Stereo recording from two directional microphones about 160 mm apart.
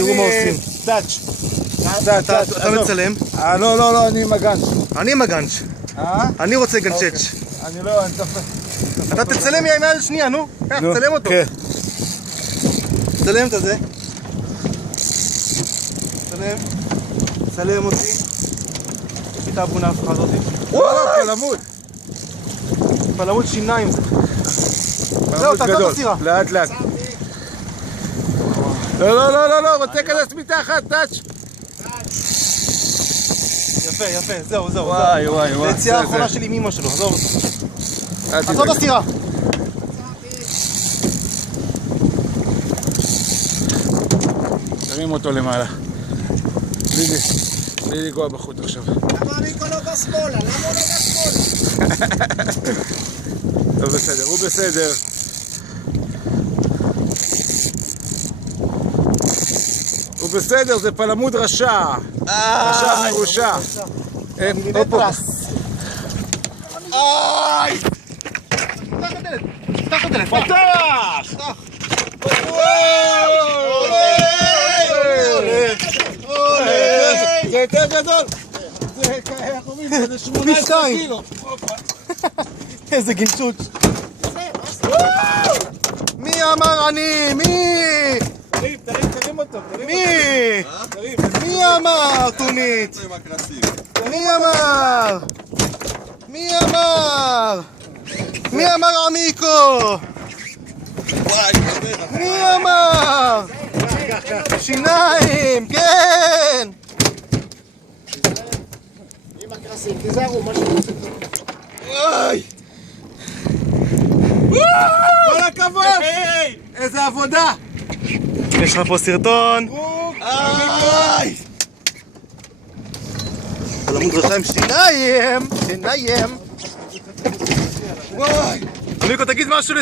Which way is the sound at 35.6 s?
10° left (ahead or behind).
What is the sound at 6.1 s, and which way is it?
Speech, 10° left (ahead or behind).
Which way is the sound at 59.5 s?
10° right (ahead or behind).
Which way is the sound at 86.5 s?
Centre (ahead or behind).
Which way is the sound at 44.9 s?
5° right (ahead or behind).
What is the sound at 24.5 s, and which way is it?
Bicycle, 20° right (ahead or behind).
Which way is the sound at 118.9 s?
Centre (ahead or behind).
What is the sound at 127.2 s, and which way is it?
Bird, 50° right (ahead or behind).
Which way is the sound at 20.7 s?
15° right (ahead or behind).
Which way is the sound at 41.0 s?
40° right (ahead or behind).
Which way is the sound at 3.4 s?
15° left (ahead or behind).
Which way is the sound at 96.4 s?
Centre (ahead or behind).